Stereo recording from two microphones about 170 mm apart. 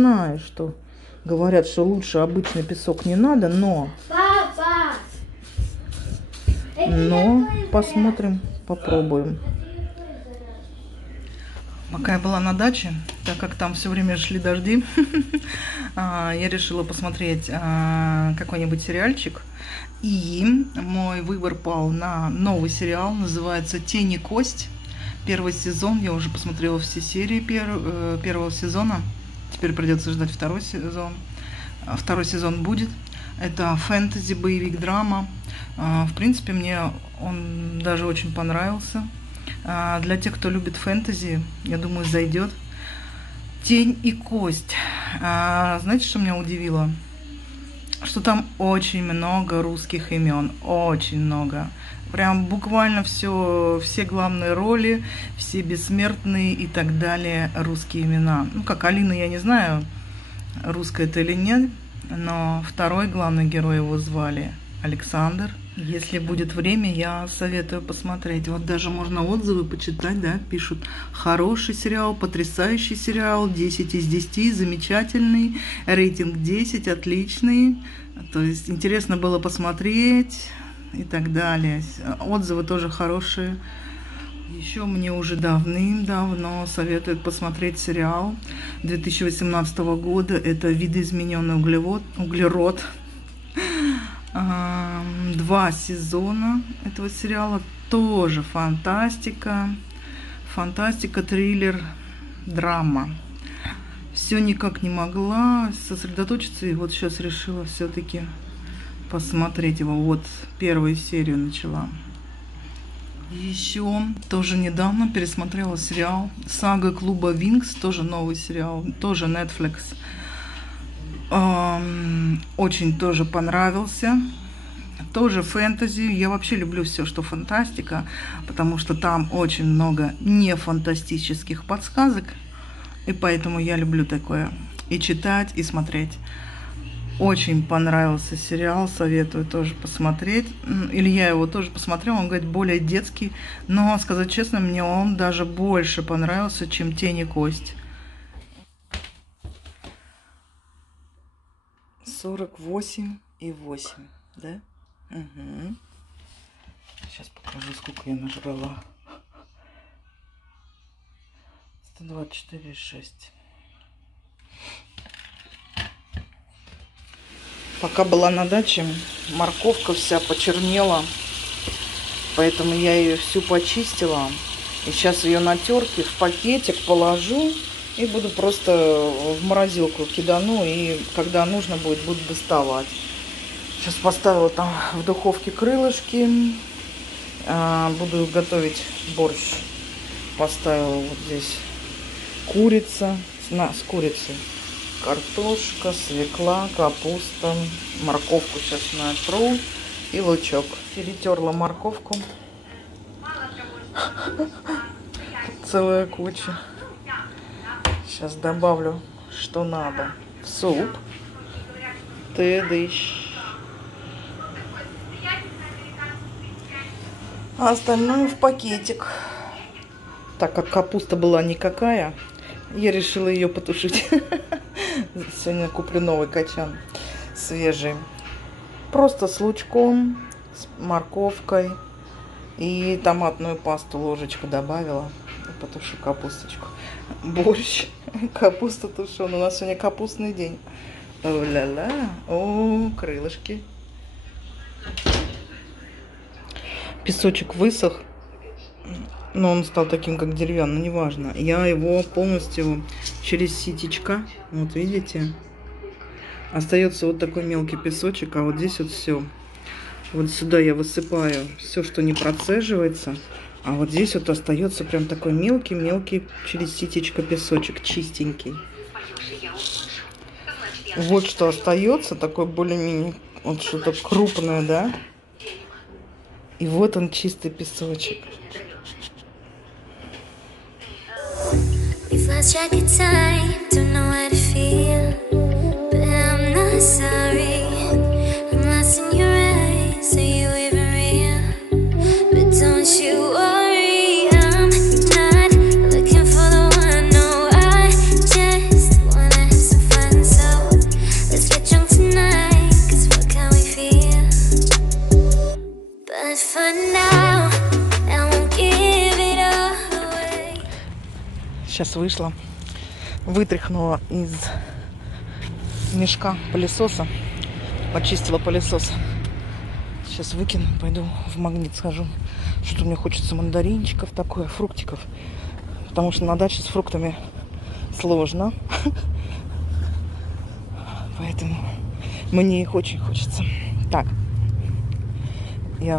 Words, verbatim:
Знаю, что говорят, что лучше обычный песок не надо, но... Папа! Но посмотрим, попробуем. Пока я была на даче, так как там все время шли дожди, я решила посмотреть какой-нибудь сериальчик. И мой выбор пал на новый сериал, называется «Тень и кость». Первый сезон, я уже посмотрела все серии пер, первого сезона. Теперь придется ждать второй сезон. Второй сезон будет. Это фэнтези, боевик, драма. В принципе, мне он даже очень понравился. Для тех, кто любит фэнтези, я думаю, зайдет. «Тень и кость». Знаете, что меня удивило? Что там очень много русских имен. Очень много. Прям буквально все, все главные роли, все бессмертные и так далее русские имена. Ну, как Алина, я не знаю, русская это или нет, но второй главный герой его звали Александр. Если будет время, я советую посмотреть. Вот даже можно отзывы почитать, да, пишут: хороший сериал, потрясающий сериал, десять из десяти, замечательный, рейтинг десять, отличный. То есть интересно было посмотреть и так далее. Отзывы тоже хорошие. Еще мне уже давным-давно советуют посмотреть сериал две тысячи восемнадцатого года. Это «Видоизмененный углевод, углерод». Два сезона этого сериала. Тоже фантастика. Фантастика, триллер, драма. Все никак не могла сосредоточиться. И вот сейчас решила все-таки посмотреть его. Вот первую серию начала. Еще тоже недавно пересмотрела сериал «Сага клуба Винкс». Тоже новый сериал. Тоже Netflix. Очень тоже понравился. Тоже фэнтези. Я вообще люблю все, что фантастика, потому что там очень много нефантастических подсказок. И поэтому я люблю такое и читать, и смотреть. Очень понравился сериал, советую тоже посмотреть. Илья его тоже посмотрел, он говорит, более детский. Но, сказать честно, мне он даже больше понравился, чем «Тень и кость». сорок восемь и восемь, да? Угу. Сейчас покажу, сколько я нажрала. сто двадцать четыре и шесть. Пока была на даче, морковка вся почернела, поэтому я ее всю почистила. И сейчас ее на терке в пакетик положу и буду просто в морозилку кидану, и когда нужно будет, буду доставать. Сейчас поставила там в духовке крылышки. Буду готовить борщ. Поставила вот здесь курица, на, с курицей. Картошка, свекла, капуста. Морковку сейчас натру. И лучок. Перетерла морковку. Целая куча. Сейчас добавлю, что надо. Суп. Тыдыщ. А остальное в пакетик. Так как капуста была никакая, я решила ее потушить. Сегодня куплю новый качан. Свежий. Просто с лучком, с морковкой. И томатную пасту ложечку добавила. Потушу капусточку. Борщ. Капуста тушеная. У нас сегодня капустный день. О-ля-ля. О, крылышки. Песочек высох. Но он стал таким, как деревянный. Неважно. Я его полностью через ситечко. Вот видите. Остается вот такой мелкий песочек. А вот здесь вот все. Вот сюда я высыпаю все, что не процеживается. А вот здесь вот остается прям такой мелкий-мелкий через ситечко песочек. Чистенький. Вот что остается. Такой более-менее вот что-то крупное, да? И вот он, чистый песочек. Сейчас вышла, вытряхнула из мешка пылесоса, почистила пылесос. Сейчас выкину, пойду в Магнит схожу. Что-то мне хочется мандаринчиков, такое, фруктиков. Потому что на даче с фруктами сложно. Поэтому мне их очень хочется. Так.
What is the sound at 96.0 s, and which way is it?
Speech, 10° right (ahead or behind).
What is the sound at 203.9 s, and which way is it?
Gasp, centre (ahead or behind).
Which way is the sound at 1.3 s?
5° right (ahead or behind).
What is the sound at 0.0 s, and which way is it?
Speech, 10° left (ahead or behind).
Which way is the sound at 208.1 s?
5° right (ahead or behind).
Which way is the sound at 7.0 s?
5° left (ahead or behind).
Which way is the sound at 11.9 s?
10° right (ahead or behind).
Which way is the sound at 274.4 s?
5° right (ahead or behind).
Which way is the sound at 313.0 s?
5° right (ahead or behind).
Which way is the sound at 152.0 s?
Centre (ahead or behind).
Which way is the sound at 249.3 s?
5° right (ahead or behind).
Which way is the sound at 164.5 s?
5° right (ahead or behind).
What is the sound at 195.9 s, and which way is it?
Speech, centre (ahead or behind).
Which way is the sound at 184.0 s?
Centre (ahead or behind).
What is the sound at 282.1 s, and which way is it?
Speech, centre (ahead or behind).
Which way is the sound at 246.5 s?
5° right (ahead or behind).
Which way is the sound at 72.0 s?
15° right (ahead or behind).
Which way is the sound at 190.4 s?
5° left (ahead or behind).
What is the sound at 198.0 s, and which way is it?
Speech, 5° left (ahead or behind).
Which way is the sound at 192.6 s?
15° left (ahead or behind).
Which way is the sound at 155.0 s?
40° left (ahead or behind).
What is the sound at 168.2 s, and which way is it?
Speech, centre (ahead or behind).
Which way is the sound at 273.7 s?
10° left (ahead or behind).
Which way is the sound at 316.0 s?
15° right (ahead or behind).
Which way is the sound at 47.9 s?
10° right (ahead or behind).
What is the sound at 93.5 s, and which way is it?
Gasp, 10° right (ahead or behind).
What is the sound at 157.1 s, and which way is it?
Speech, centre (ahead or behind).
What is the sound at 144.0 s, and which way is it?
Speech, 10° right (ahead or behind).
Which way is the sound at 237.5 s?
5° left (ahead or behind).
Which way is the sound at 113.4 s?
5° right (ahead or behind).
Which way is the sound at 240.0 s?
Centre (ahead or behind).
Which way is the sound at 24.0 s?
Centre (ahead or behind).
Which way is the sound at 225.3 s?
15° right (ahead or behind).